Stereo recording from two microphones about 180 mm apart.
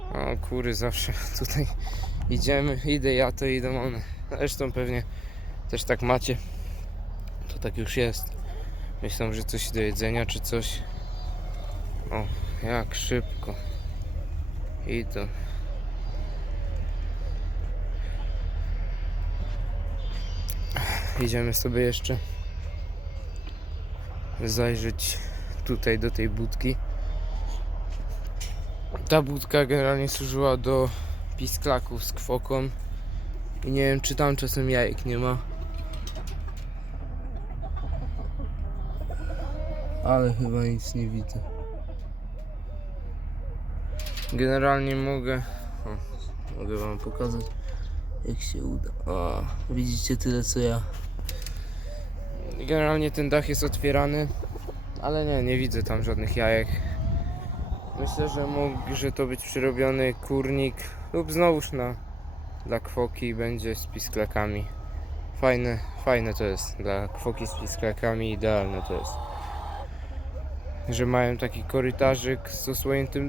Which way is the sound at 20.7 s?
20° right (ahead or behind).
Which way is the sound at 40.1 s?
50° right (ahead or behind).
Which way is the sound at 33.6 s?
15° right (ahead or behind).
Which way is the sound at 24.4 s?
10° right (ahead or behind).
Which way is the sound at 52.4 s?
10° right (ahead or behind).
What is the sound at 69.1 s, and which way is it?
Music, centre (ahead or behind).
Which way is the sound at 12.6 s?
5° right (ahead or behind).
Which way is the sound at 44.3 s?
5° right (ahead or behind).